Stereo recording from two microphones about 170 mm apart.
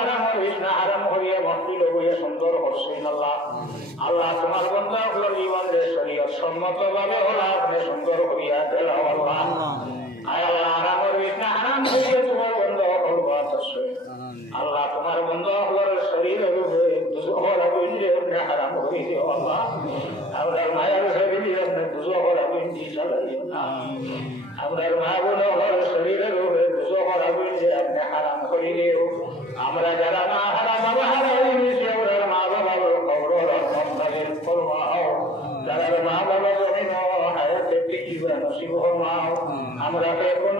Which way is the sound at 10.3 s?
35° left (ahead or behind).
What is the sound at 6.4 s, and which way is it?
A man's voice, 35° left (ahead or behind).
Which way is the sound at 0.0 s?
35° left (ahead or behind).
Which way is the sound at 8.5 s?
35° left (ahead or behind).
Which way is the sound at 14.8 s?
35° left (ahead or behind).